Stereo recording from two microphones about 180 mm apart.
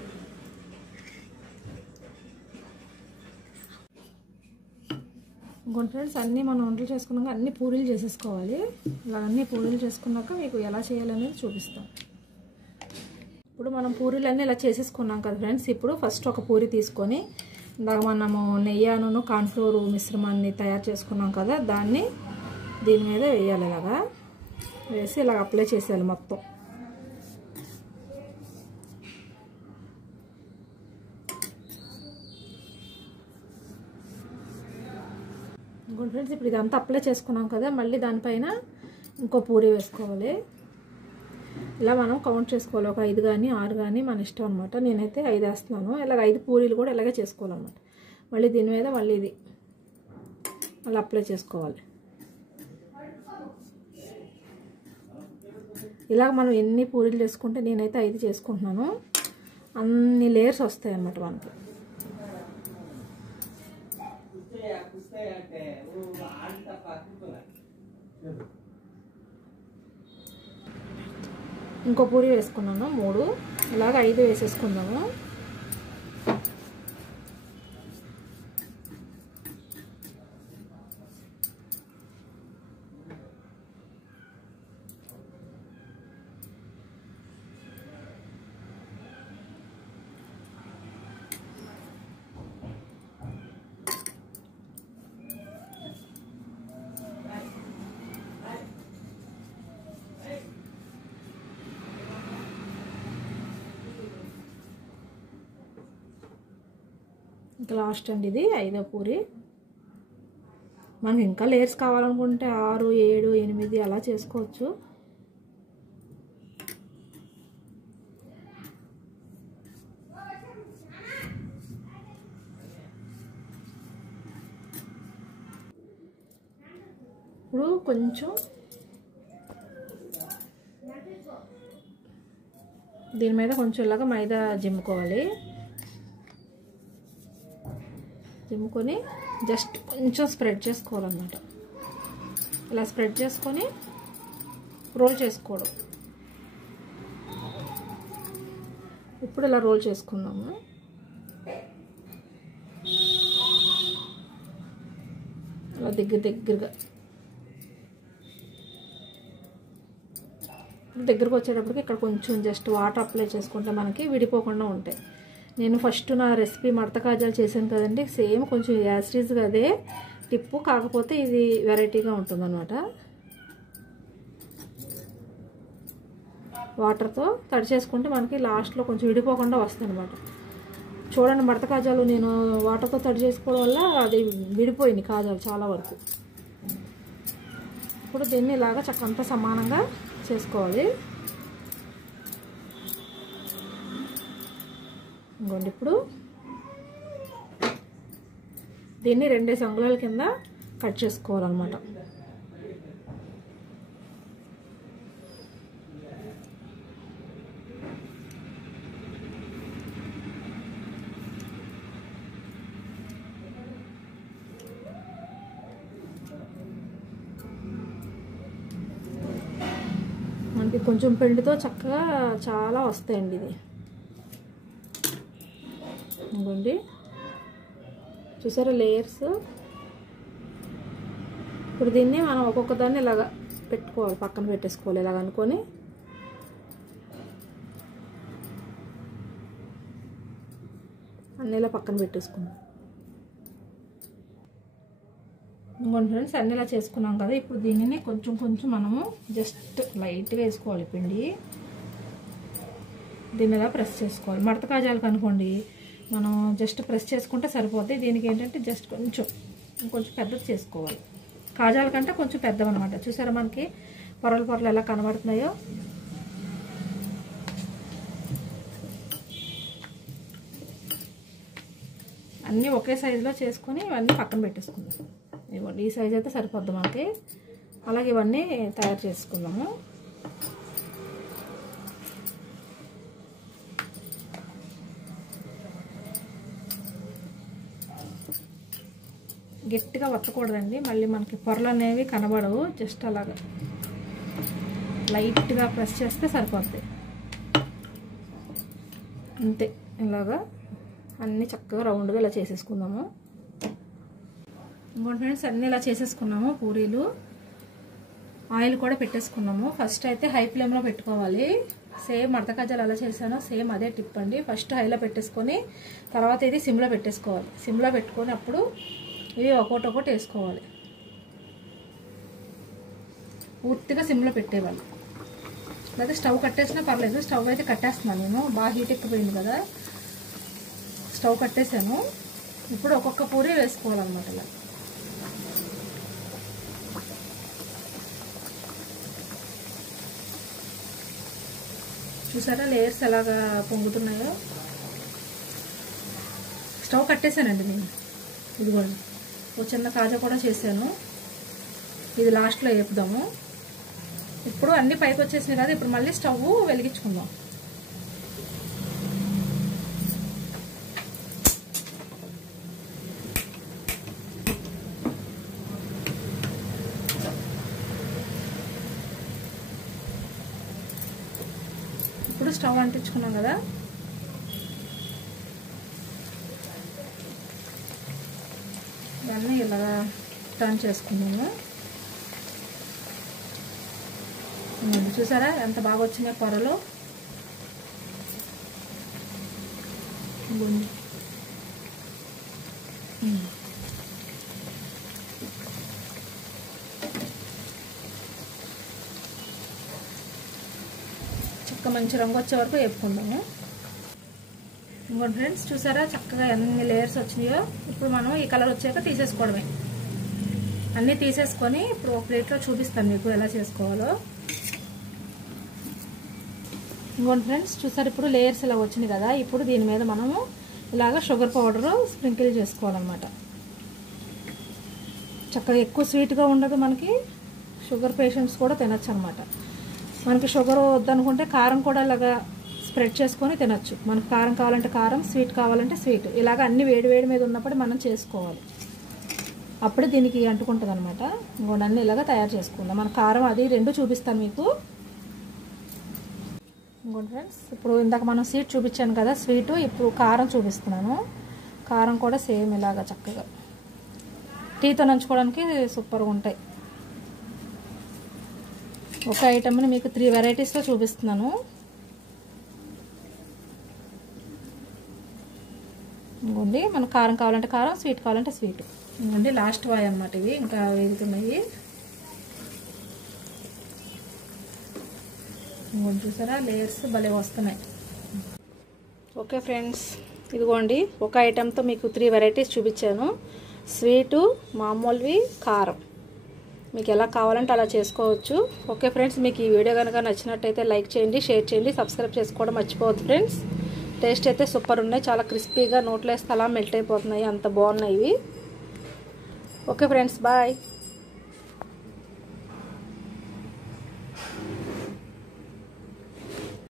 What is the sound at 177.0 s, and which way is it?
A woman's voice, 25° right (ahead or behind).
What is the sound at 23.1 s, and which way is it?
A woman's voice, 30° right (ahead or behind).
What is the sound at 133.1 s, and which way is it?
Speech, 35° right (ahead or behind).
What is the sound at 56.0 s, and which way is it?
A woman's voice, 30° right (ahead or behind).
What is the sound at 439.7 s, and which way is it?
A woman's voice, 30° right (ahead or behind).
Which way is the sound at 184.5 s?
30° right (ahead or behind).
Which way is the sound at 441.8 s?
30° right (ahead or behind).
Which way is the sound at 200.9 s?
25° right (ahead or behind).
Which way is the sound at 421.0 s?
30° right (ahead or behind).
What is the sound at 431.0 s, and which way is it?
Speech, 25° right (ahead or behind).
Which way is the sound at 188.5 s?
30° right (ahead or behind).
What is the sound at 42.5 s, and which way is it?
A woman's voice, 25° right (ahead or behind).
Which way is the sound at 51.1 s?
35° right (ahead or behind).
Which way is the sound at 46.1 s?
30° right (ahead or behind).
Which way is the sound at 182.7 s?
30° right (ahead or behind).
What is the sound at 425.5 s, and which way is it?
Speech, 30° right (ahead or behind).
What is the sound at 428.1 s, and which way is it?
Speech, 30° right (ahead or behind).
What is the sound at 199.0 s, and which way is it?
A woman's voice, 35° right (ahead or behind).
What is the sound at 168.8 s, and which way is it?
A woman's voice, 30° right (ahead or behind).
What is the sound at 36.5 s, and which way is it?
A woman's voice, 30° right (ahead or behind).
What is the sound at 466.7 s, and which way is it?
A woman's voice, 25° right (ahead or behind).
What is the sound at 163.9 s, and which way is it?
Speech, 30° right (ahead or behind).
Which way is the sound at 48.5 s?
30° right (ahead or behind).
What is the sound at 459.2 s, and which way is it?
A woman's voice, 25° right (ahead or behind).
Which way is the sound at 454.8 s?
25° right (ahead or behind).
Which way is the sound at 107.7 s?
30° right (ahead or behind).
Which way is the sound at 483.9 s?
Centre (ahead or behind).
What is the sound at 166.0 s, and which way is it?
Speech, 30° right (ahead or behind).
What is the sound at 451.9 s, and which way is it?
A woman's voice, 25° right (ahead or behind).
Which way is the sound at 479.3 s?
Centre (ahead or behind).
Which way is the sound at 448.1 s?
20° right (ahead or behind).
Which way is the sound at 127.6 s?
45° right (ahead or behind).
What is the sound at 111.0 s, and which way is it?
A woman's voice, 30° right (ahead or behind).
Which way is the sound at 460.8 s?
25° right (ahead or behind).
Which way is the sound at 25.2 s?
35° right (ahead or behind).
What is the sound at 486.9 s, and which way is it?
A woman's voice, centre (ahead or behind).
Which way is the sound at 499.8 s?
5° left (ahead or behind).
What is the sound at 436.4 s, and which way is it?
Speech, 30° right (ahead or behind).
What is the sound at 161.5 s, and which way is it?
Speech, 25° right (ahead or behind).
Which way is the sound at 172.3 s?
20° right (ahead or behind).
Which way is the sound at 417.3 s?
25° right (ahead or behind).